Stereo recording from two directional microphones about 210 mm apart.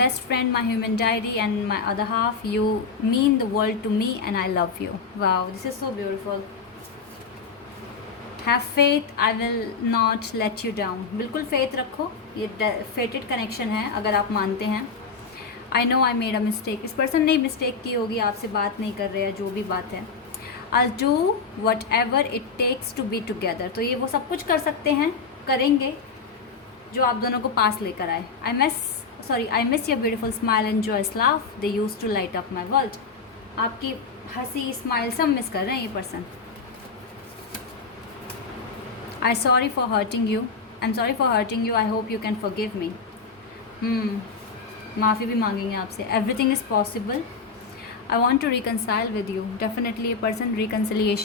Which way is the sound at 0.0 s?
50° left (ahead or behind).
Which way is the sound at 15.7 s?
50° left (ahead or behind).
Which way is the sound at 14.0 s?
50° left (ahead or behind).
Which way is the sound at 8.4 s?
50° left (ahead or behind).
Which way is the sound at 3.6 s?
45° left (ahead or behind).